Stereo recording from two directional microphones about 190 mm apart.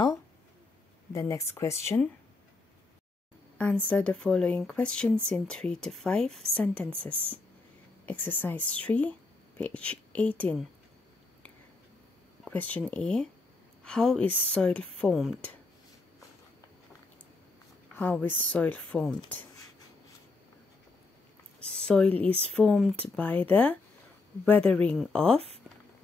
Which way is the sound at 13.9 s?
5° left (ahead or behind).